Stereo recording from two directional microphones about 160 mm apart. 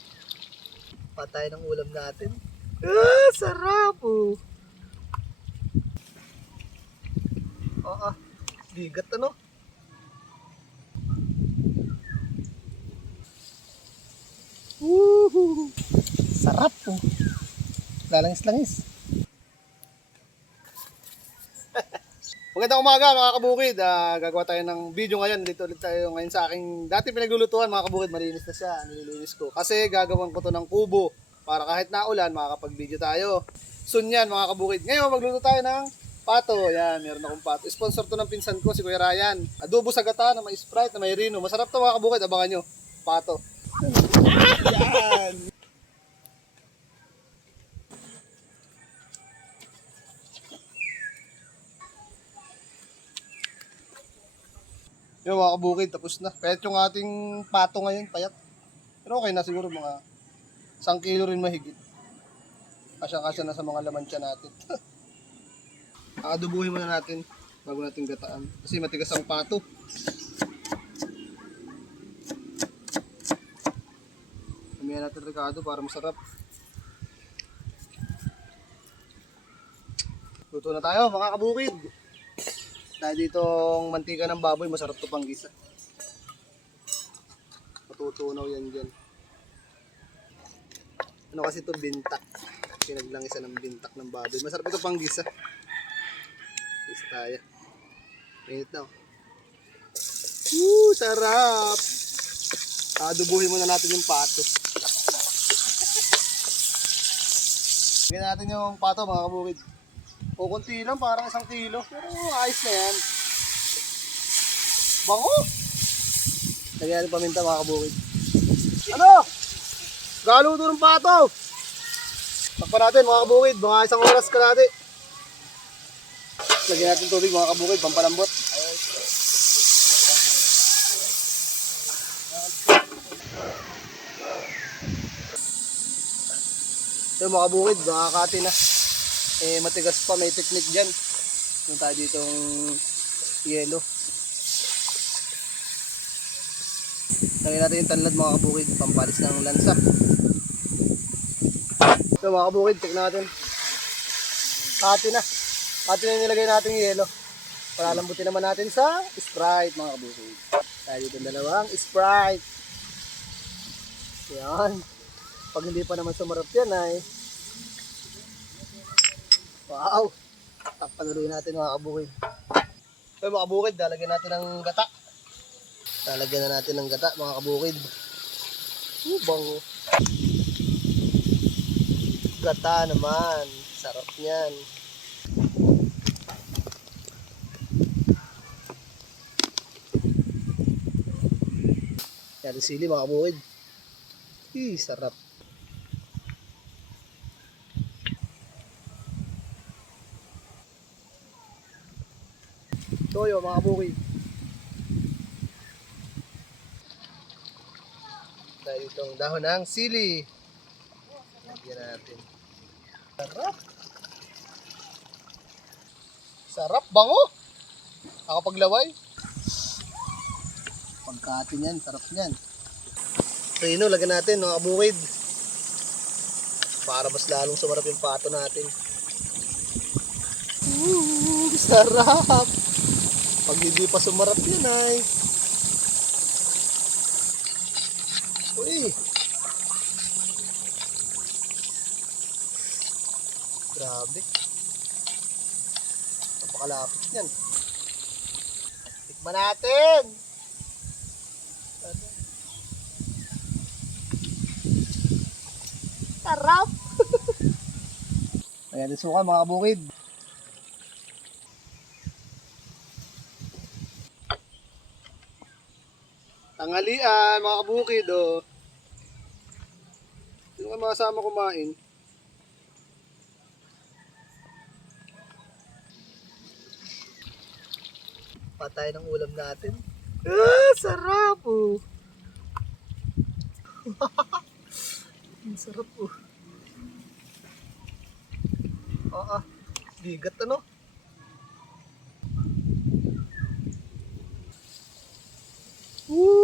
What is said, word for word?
Patay ng ulam natin. Ah, sarap oh. Oo, ah, bigat ano. Woohoo! Sarap po. Oh. Lalangis-langis. Magandang umaga mga kabukid. Uh, gagawa tayo ng video ngayon. Dito ulit tayo ngayon sa aking dati pinaglulutuan mga kabukid. Malinis na siya. Nililinis ko. Kasi gagawin ko to ng kubo. Para kahit naulan, makakapag-video tayo. Soon yan mga kabukid. Ngayon magluto tayo ng pato. Yan, meron akong pato. Sponsor to ng pinsan ko, si Kuya Ryan. Adobo sa gata na may Sprite, na may Rino. Masarap to mga kabukid. Abangan nyo. Pato. Yan. Yung mga kabukid, tapos na. Payat yung ating pato ngayon, payat. Pero okay na siguro, mga isang kilo rin mahigit. Kasya-kasya na sa mga laman siya natin. Adubuhin muna natin bago natin gataan. Kasi matigas ang pato. Kamihan natin rekado para masarap. Luto na tayo mga kabukid. Dahil ditong mantika ng baboy, masarap to pang gisa. Matutunaw yan dyan. Ano kasi ito? Bintak. Pinaglangisan ng bintak ng baboy. Masarap ito pang gisa. Gisa tayo. Mainit na oh. Woo! Sarap! Adubuhin muna natin yung pato. Bigyan natin yung pato mga kabukid. O konti lang, parang isang kilo. Pero ayos na yan. Bango! Lagyan natin paminta mga kabukid. Ano? Galuto ng pato! Takpan natin mga kabukid. Mga isang oras ka natin. Lagyan natin tubig mga kabukid. Pampalambot. Ito mga kabukid. Nakakati na. Eh matigas pa, may technique dyan. Yung tayo ditong yelo. Lagyan natin yung tanlad mga kabukid, pampalis ng lansa. So mga kabukid, check natin. Kati na. Kati na yung nilagay natin yung yelo. Palalambutin naman natin sa Sprite mga kabukid. Tayo ditong dalawang Sprite. Yan. Pag hindi pa naman sumarap yan ay wow! Papanuloy natin mga kabukid. So mga kabukid, lalagyan natin ng gata. Lalagyan na natin ng gata mga kabukid. Uh, bango. Gata naman. Sarap niyan. Yan sili mga kabukid. Ih, sarap. Toyo mga kabukid. Tayo itong dahon ng sili. Lagyan natin. Sarap. Sarap, bango. Nakapaglaway. Pagkatin yan, sarap yan. Rino, lagyan natin mga kabukid. Para mas lalong sumarap yung pato natin. Ooh, sarap. Pag hindi pa sumarap yun ay uy, grabe, napakalapit yan. Tikman natin. Sarap. Ayan yung suka mga kabukid. Tanghalian, mga kabukid, oh. Sino ka makasama kumain? Patay ng ulam natin. Ah, sarap, oh. Ang sarap, oh. Ah, ah. Bigat, ano? Woo!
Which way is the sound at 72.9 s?
20° left (ahead or behind).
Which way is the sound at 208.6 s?
Centre (ahead or behind).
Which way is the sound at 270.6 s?
10° right (ahead or behind).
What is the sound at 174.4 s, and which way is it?
Speech, 15° left (ahead or behind).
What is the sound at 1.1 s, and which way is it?
Speech, 5° right (ahead or behind).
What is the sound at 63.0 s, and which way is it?
Speech, 30° left (ahead or behind).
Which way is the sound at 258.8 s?
50° right (ahead or behind).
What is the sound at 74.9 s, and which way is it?
Speech, 15° left (ahead or behind).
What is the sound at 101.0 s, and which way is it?
Water, 20° left (ahead or behind).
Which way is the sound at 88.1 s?
10° left (ahead or behind).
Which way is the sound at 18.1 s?
45° right (ahead or behind).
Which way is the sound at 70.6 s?
Centre (ahead or behind).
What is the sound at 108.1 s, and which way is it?
Speech, 5° right (ahead or behind).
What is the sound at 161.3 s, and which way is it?
Speech, 15° right (ahead or behind).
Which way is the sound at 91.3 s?
15° left (ahead or behind).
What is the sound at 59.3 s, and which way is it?
Speech, 20° left (ahead or behind).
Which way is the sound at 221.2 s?
35° right (ahead or behind).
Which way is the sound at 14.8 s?
10° right (ahead or behind).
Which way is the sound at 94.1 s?
15° left (ahead or behind).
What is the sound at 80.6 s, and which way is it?
Speech, 5° left (ahead or behind).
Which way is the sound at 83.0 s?
5° left (ahead or behind).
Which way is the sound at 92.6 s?
15° left (ahead or behind).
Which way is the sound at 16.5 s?
40° right (ahead or behind).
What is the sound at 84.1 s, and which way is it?
Speech, 5° right (ahead or behind).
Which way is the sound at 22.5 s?
Centre (ahead or behind).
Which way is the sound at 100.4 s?
20° left (ahead or behind).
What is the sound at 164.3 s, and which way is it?
Speech, 5° right (ahead or behind).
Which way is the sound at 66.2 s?
15° left (ahead or behind).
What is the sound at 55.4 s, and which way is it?
Speech, 45° left (ahead or behind).